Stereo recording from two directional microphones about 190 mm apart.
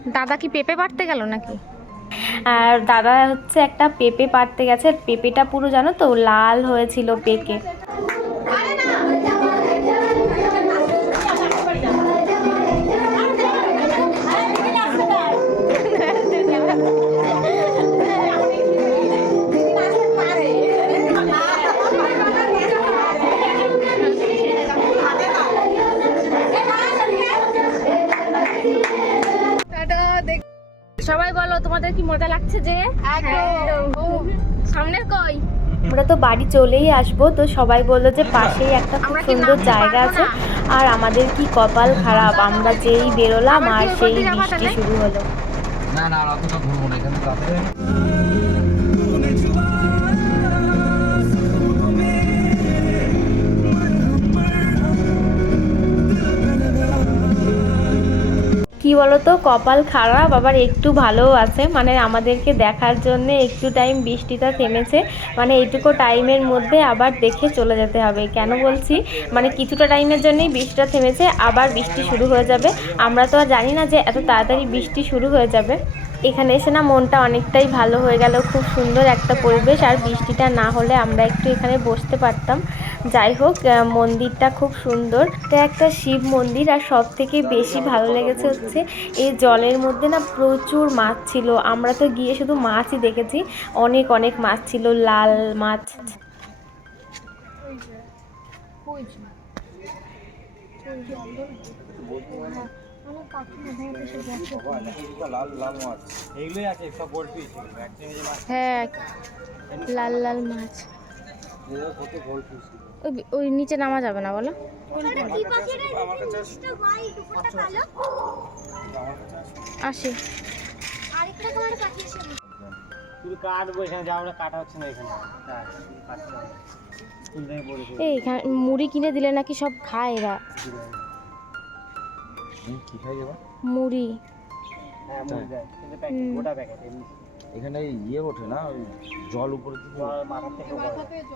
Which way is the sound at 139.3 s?
40° left (ahead or behind).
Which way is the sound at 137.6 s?
25° left (ahead or behind).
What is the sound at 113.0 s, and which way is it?
Speech, centre (ahead or behind).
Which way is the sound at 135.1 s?
30° left (ahead or behind).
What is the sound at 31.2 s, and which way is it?
Vehicle, centre (ahead or behind).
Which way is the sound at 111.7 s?
55° right (ahead or behind).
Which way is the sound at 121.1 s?
55° right (ahead or behind).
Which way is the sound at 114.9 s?
65° right (ahead or behind).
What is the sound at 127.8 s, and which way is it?
Speech, 10° left (ahead or behind).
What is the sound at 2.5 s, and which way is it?
A woman's voice, 10° left (ahead or behind).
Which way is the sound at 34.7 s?
55° left (ahead or behind).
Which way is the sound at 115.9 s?
50° right (ahead or behind).